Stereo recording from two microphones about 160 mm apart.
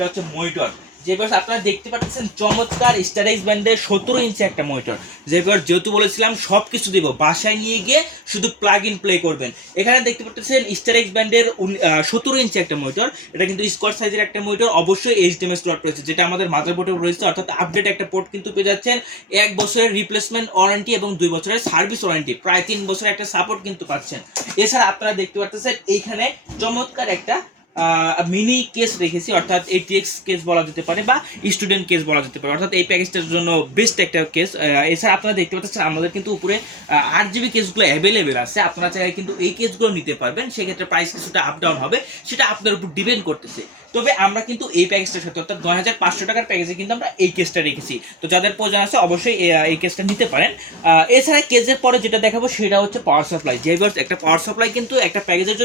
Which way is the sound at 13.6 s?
55° right (ahead or behind).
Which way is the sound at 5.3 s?
85° right.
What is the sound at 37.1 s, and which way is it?
Speech, 90° right.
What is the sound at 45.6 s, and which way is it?
Speech, 90° right.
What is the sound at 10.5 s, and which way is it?
Speech, 85° right.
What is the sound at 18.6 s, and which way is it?
Speech, 65° right (ahead or behind).